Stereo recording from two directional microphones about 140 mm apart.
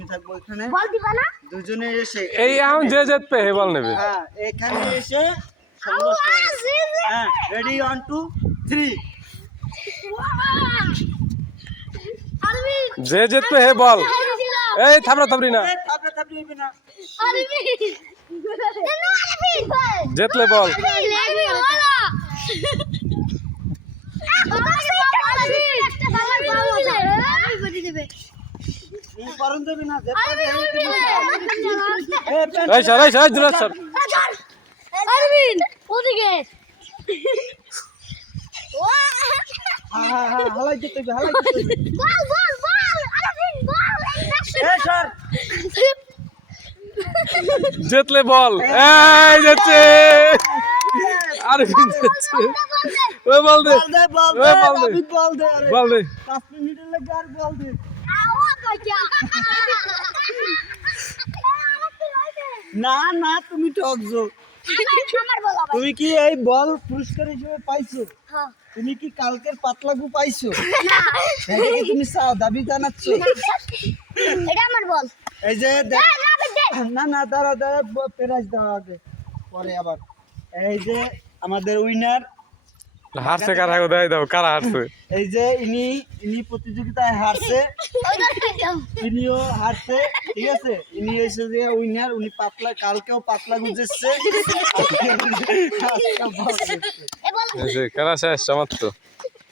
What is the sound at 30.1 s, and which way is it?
A child's voice, 10° right (ahead or behind).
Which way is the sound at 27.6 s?
15° left (ahead or behind).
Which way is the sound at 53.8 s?
70° left (ahead or behind).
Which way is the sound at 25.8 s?
10° left (ahead or behind).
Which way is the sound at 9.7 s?
10° left (ahead or behind).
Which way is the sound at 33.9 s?
25° left (ahead or behind).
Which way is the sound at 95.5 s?
90° left.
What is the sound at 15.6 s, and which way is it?
A man's voice, 55° left (ahead or behind).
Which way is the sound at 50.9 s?
5° left (ahead or behind).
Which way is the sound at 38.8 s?
50° right (ahead or behind).